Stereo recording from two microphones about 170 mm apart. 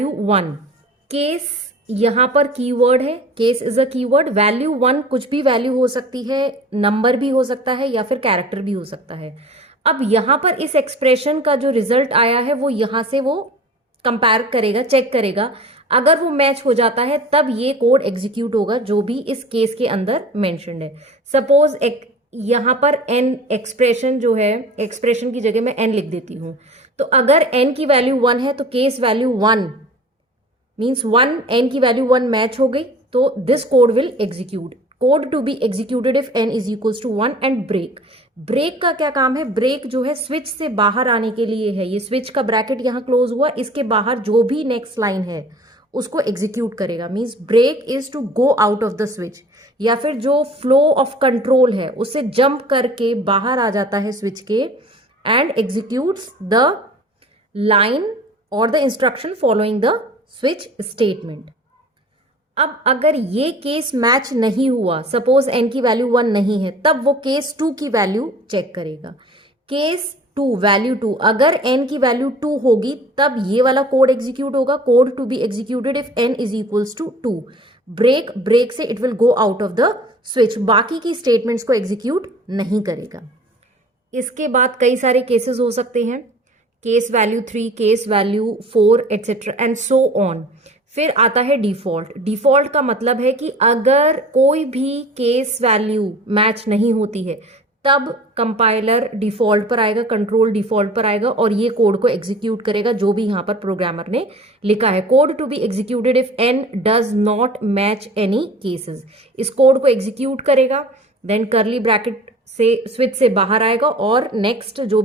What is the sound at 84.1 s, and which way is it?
A woman's voice, 50° right (ahead or behind).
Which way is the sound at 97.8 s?
30° right (ahead or behind).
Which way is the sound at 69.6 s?
30° right (ahead or behind).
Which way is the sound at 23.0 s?
40° right (ahead or behind).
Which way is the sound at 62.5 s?
40° right (ahead or behind).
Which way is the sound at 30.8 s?
30° right (ahead or behind).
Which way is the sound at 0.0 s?
35° right (ahead or behind).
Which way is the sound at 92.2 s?
40° right (ahead or behind).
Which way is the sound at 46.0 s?
20° right (ahead or behind).